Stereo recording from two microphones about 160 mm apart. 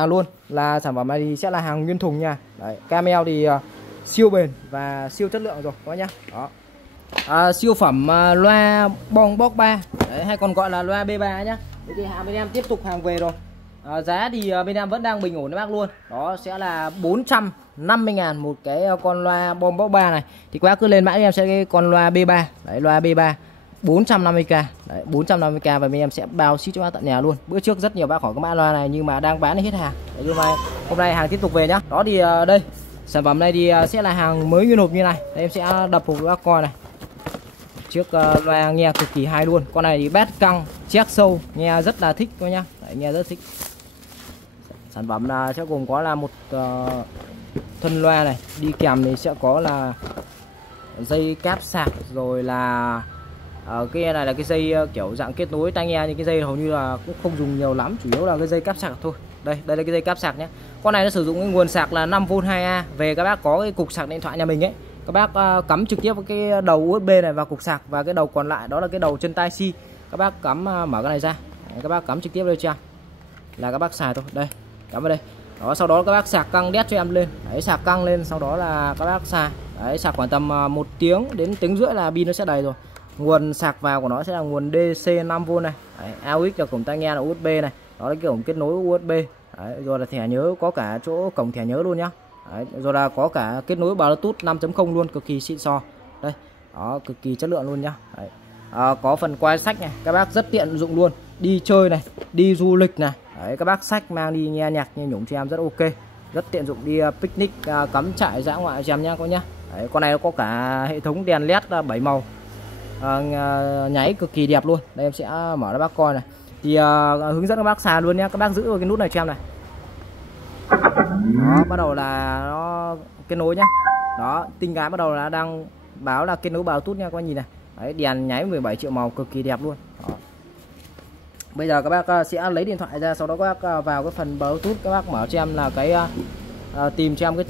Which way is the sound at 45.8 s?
10° left (ahead or behind).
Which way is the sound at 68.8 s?
15° right (ahead or behind).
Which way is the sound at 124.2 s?
15° left (ahead or behind).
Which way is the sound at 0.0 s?
25° left (ahead or behind).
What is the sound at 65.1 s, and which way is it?
Speech, 40° right (ahead or behind).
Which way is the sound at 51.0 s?
25° left (ahead or behind).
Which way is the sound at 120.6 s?
20° right (ahead or behind).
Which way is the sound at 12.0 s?
35° right (ahead or behind).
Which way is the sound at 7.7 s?
45° left (ahead or behind).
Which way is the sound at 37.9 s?
50° left (ahead or behind).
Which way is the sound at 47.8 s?
45° left (ahead or behind).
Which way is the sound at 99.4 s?
10° left (ahead or behind).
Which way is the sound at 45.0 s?
20° left (ahead or behind).